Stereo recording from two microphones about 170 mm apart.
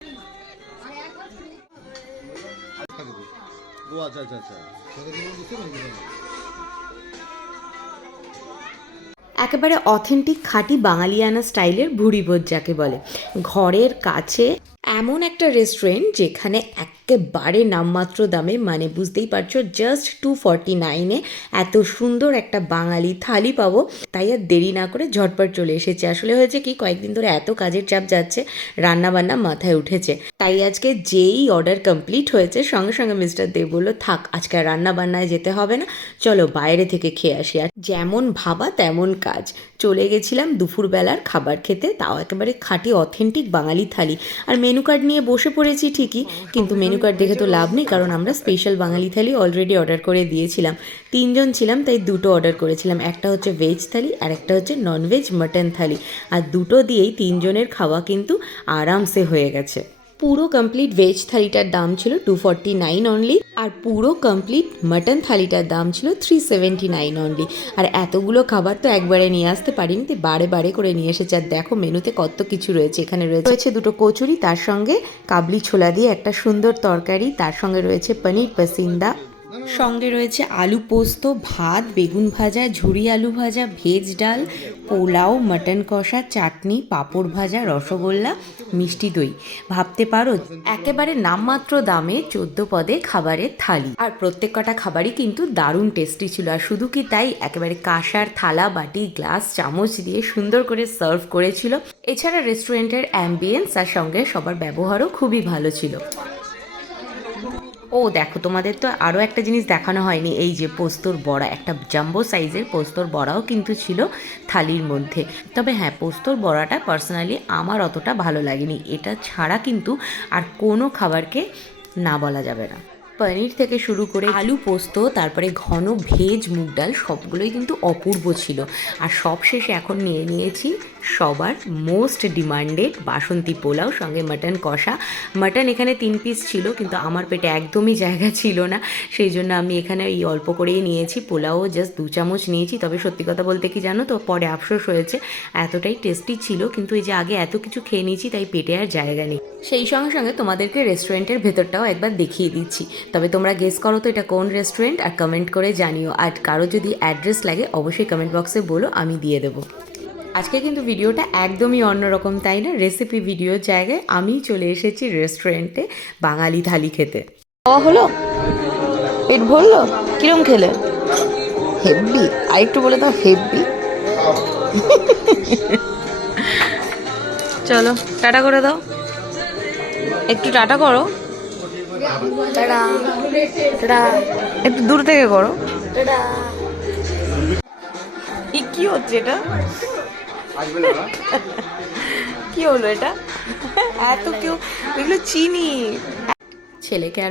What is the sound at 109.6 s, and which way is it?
A woman's voice, 15° left (ahead or behind).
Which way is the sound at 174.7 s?
25° right (ahead or behind).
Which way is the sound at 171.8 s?
20° right (ahead or behind).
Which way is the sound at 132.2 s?
15° left (ahead or behind).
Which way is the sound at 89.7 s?
15° left (ahead or behind).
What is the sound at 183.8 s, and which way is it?
A woman's voice, 10° right (ahead or behind).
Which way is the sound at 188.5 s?
5° left (ahead or behind).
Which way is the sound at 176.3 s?
Centre (ahead or behind).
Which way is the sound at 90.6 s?
30° left (ahead or behind).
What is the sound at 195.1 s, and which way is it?
A woman's voice, centre (ahead or behind).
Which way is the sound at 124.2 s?
40° left (ahead or behind).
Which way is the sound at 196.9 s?
20° left (ahead or behind).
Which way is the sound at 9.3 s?
20° left (ahead or behind).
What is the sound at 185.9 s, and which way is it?
Music, 20° right (ahead or behind).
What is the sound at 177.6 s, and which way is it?
A woman's voice, 5° right (ahead or behind).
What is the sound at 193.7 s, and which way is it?
A woman's voice, 15° right (ahead or behind).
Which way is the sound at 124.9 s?
30° left (ahead or behind).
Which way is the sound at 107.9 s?
20° left (ahead or behind).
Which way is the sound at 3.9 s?
80° right.